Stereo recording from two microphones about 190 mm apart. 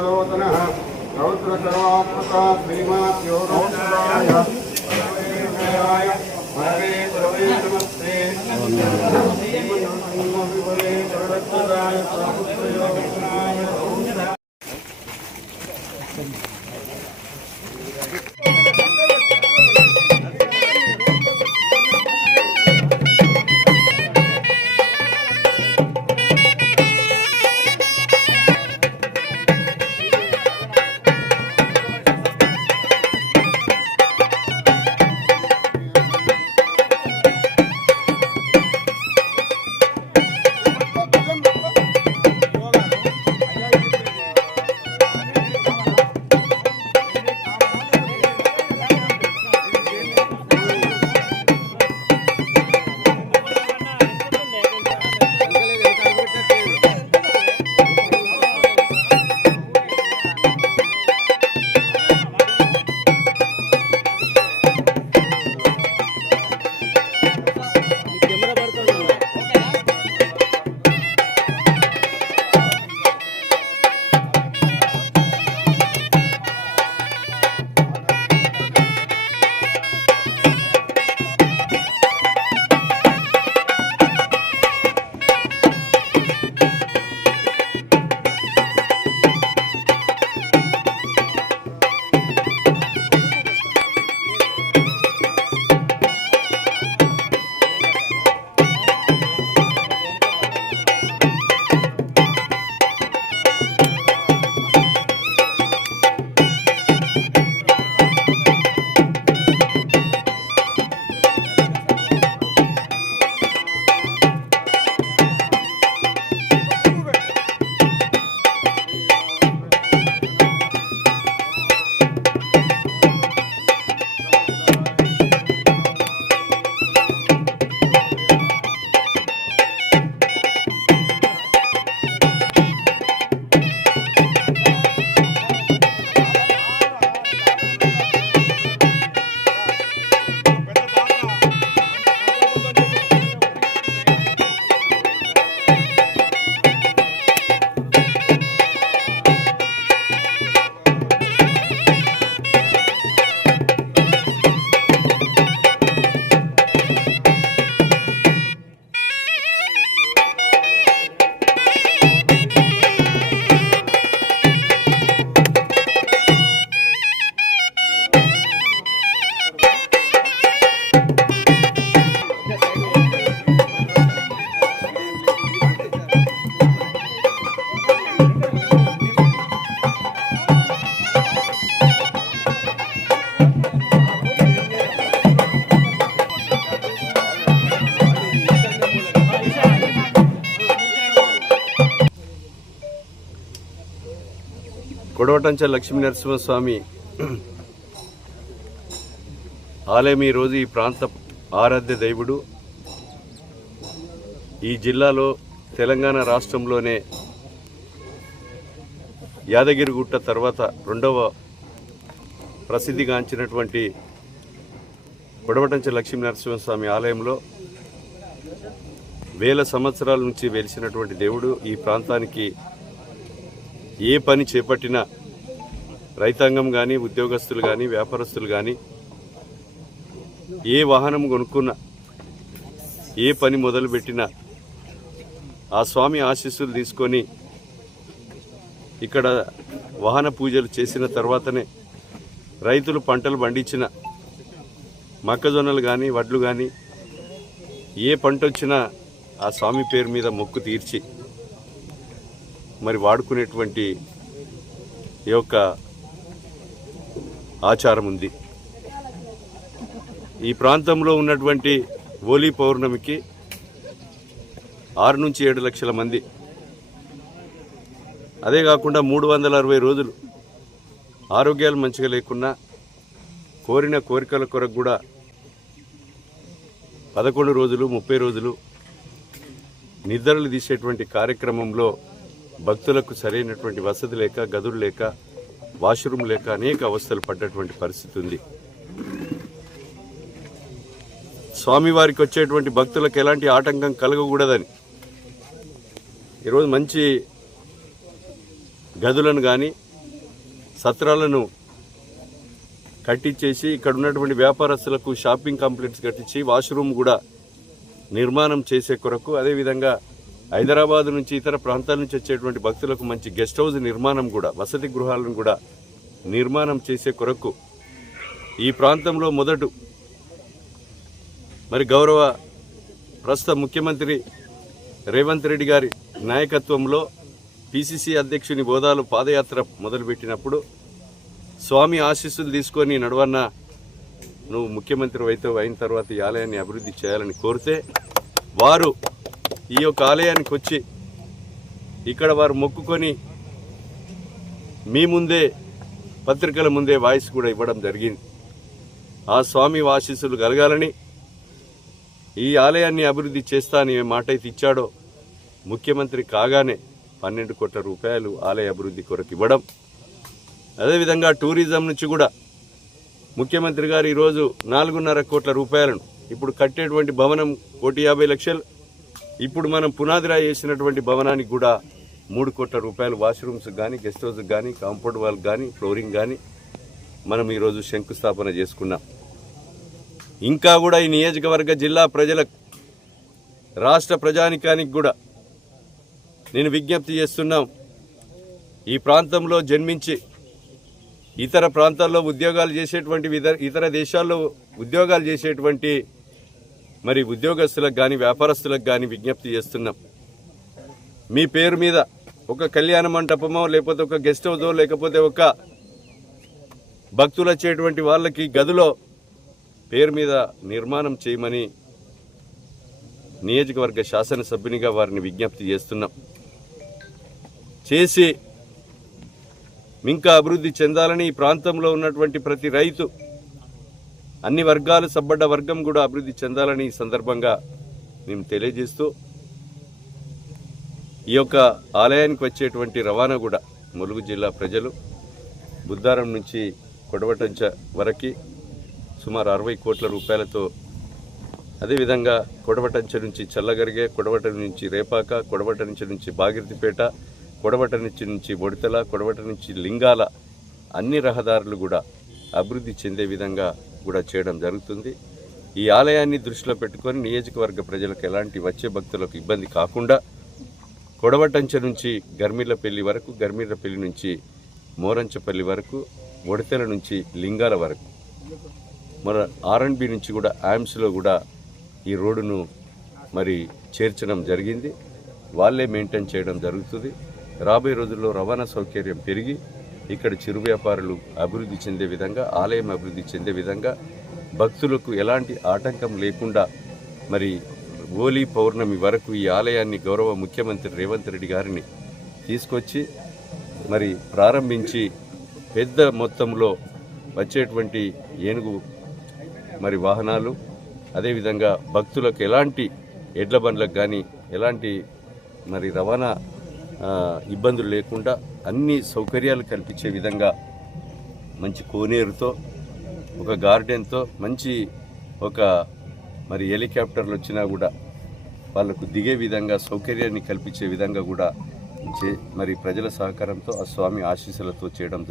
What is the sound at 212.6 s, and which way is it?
Speech, centre (ahead or behind).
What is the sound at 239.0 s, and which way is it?
Speech, 5° right (ahead or behind).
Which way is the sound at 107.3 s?
50° left (ahead or behind).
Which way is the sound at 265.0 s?
Centre (ahead or behind).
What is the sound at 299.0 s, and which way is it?
Speech, 5° right (ahead or behind).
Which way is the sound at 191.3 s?
40° right (ahead or behind).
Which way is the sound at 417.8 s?
Centre (ahead or behind).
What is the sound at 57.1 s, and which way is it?
Music, 55° left (ahead or behind).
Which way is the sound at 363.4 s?
10° right (ahead or behind).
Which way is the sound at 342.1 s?
10° right (ahead or behind).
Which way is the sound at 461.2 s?
5° right (ahead or behind).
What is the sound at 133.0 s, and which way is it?
Music, 50° left (ahead or behind).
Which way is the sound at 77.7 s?
55° left (ahead or behind).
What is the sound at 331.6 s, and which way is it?
Speech, centre (ahead or behind).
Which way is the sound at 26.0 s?
35° right (ahead or behind).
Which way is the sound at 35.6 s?
65° left (ahead or behind).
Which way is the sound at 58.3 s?
65° left (ahead or behind).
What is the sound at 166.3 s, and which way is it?
Music, 40° left (ahead or behind).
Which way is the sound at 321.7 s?
Centre (ahead or behind).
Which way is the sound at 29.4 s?
65° left (ahead or behind).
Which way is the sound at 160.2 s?
55° left (ahead or behind).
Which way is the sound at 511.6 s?
10° right (ahead or behind).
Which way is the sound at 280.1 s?
Centre (ahead or behind).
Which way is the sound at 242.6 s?
5° right (ahead or behind).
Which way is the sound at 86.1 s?
50° left (ahead or behind).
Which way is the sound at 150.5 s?
55° left (ahead or behind).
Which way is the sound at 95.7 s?
60° left (ahead or behind).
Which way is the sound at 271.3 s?
Centre (ahead or behind).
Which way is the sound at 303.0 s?
5° right (ahead or behind).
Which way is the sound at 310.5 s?
5° right (ahead or behind).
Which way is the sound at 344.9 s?
5° right (ahead or behind).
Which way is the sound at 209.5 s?
5° right (ahead or behind).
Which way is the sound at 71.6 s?
55° left (ahead or behind).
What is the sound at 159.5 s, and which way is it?
Music, 35° left (ahead or behind).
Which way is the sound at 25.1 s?
20° right (ahead or behind).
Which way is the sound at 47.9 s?
60° left (ahead or behind).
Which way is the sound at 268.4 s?
Centre (ahead or behind).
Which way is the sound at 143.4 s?
55° left (ahead or behind).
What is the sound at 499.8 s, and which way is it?
Speech, 5° right (ahead or behind).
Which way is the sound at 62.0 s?
65° left (ahead or behind).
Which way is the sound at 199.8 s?
Centre (ahead or behind).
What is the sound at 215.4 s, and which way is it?
Speech, 10° right (ahead or behind).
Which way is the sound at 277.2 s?
Centre (ahead or behind).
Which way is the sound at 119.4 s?
55° left (ahead or behind).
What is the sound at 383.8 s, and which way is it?
A man's voice, centre (ahead or behind).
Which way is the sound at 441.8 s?
Centre (ahead or behind).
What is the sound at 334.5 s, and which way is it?
Speech, centre (ahead or behind).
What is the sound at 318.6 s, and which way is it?
Speech, 5° right (ahead or behind).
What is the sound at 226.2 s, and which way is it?
Speech, centre (ahead or behind).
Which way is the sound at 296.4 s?
5° right (ahead or behind).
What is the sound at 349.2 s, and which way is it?
Speech, 5° right (ahead or behind).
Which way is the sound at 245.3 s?
Centre (ahead or behind).